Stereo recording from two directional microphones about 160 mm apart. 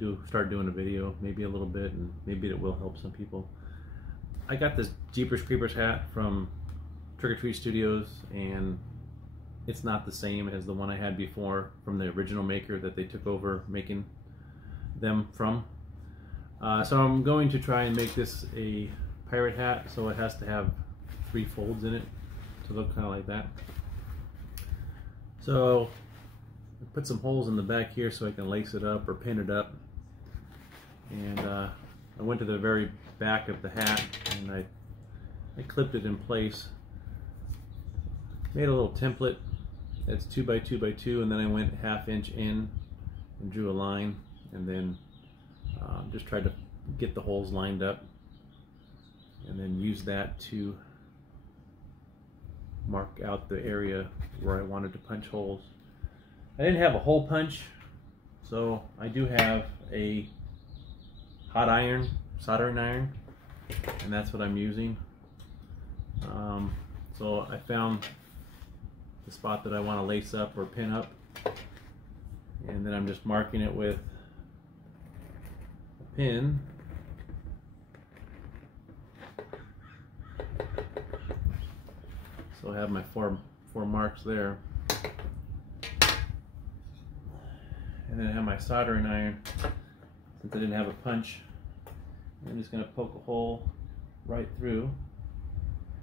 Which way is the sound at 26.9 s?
25° right (ahead or behind).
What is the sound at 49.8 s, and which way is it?
Speech, 20° right (ahead or behind).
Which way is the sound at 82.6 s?
25° right (ahead or behind).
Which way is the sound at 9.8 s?
20° right (ahead or behind).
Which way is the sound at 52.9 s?
20° right (ahead or behind).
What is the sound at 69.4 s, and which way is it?
Speech, 25° right (ahead or behind).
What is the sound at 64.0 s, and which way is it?
Speech, 20° right (ahead or behind).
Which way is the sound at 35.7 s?
20° right (ahead or behind).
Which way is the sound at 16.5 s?
25° right (ahead or behind).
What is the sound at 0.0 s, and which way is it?
Speech, 25° right (ahead or behind).